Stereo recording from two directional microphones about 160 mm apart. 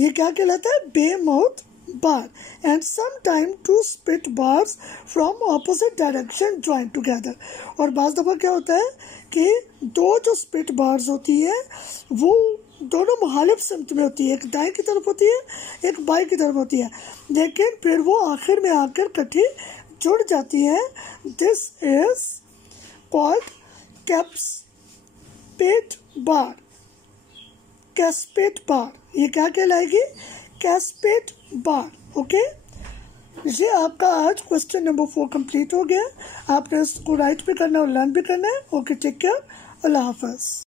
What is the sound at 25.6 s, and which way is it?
Speech, 15° left (ahead or behind).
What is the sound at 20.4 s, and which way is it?
Speech, 15° left (ahead or behind).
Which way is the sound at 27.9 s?
15° left (ahead or behind).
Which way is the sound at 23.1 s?
15° left (ahead or behind).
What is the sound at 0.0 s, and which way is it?
Speech, 15° left (ahead or behind).